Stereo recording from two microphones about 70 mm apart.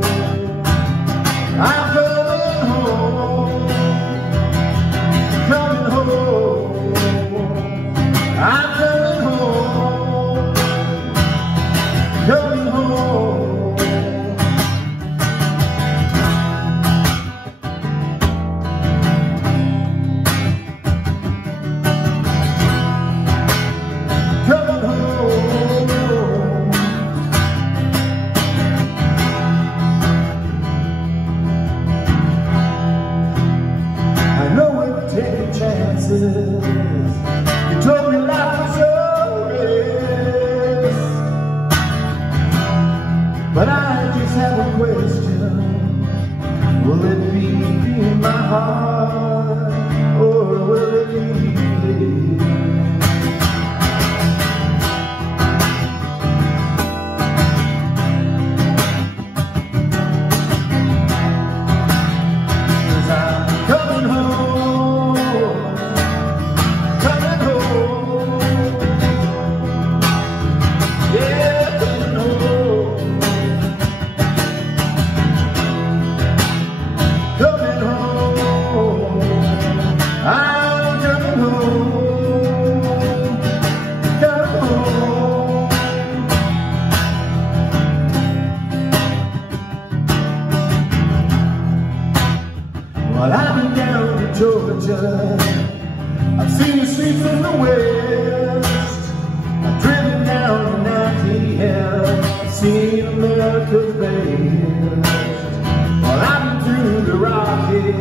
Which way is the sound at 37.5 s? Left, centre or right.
Right.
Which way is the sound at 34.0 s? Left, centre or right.
Right.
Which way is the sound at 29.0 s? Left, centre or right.
Right.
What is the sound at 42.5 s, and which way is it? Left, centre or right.
Music, right.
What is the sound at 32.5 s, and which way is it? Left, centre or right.
Music, right.